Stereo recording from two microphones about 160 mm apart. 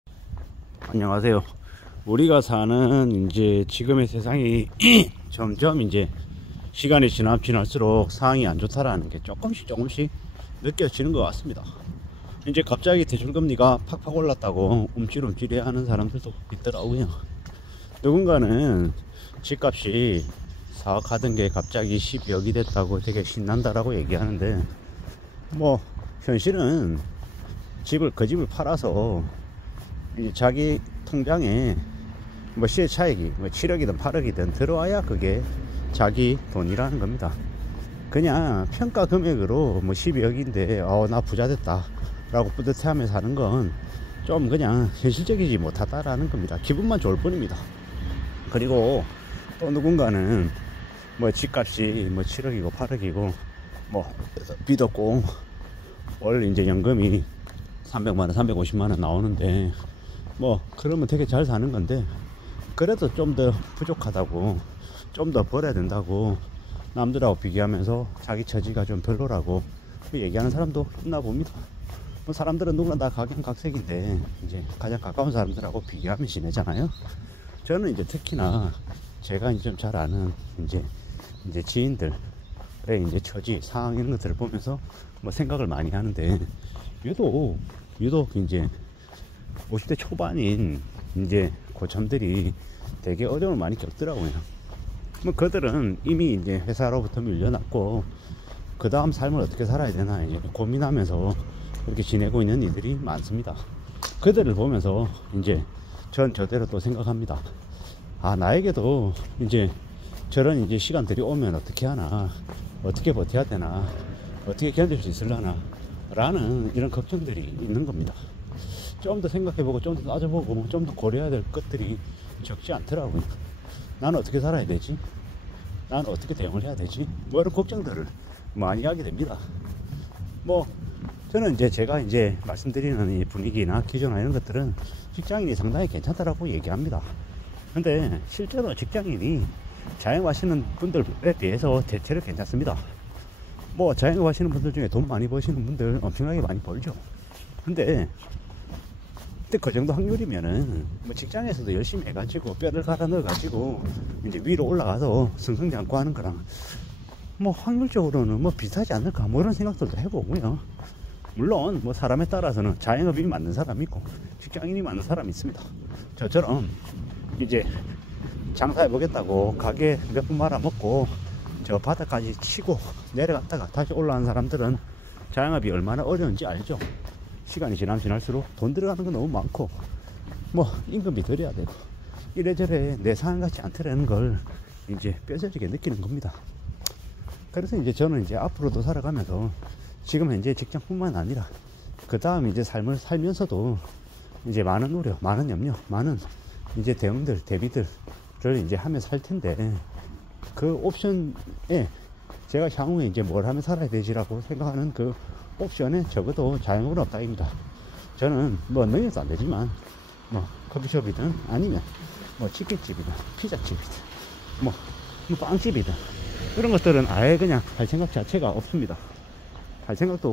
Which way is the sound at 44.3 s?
30° left (ahead or behind).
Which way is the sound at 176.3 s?
25° left (ahead or behind).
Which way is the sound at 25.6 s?
20° left (ahead or behind).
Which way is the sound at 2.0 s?
30° left (ahead or behind).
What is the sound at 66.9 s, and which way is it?
Speech, 30° left (ahead or behind).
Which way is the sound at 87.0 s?
50° left (ahead or behind).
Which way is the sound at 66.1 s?
30° left (ahead or behind).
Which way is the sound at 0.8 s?
15° left (ahead or behind).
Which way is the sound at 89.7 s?
15° left (ahead or behind).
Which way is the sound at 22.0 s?
30° left (ahead or behind).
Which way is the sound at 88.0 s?
40° left (ahead or behind).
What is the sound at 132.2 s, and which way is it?
Speech, 15° left (ahead or behind).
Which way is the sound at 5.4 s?
20° left (ahead or behind).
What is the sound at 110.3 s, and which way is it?
Speech, 25° left (ahead or behind).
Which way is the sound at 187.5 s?
20° left (ahead or behind).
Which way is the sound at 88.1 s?
25° left (ahead or behind).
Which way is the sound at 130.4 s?
25° left (ahead or behind).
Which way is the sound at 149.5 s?
20° left (ahead or behind).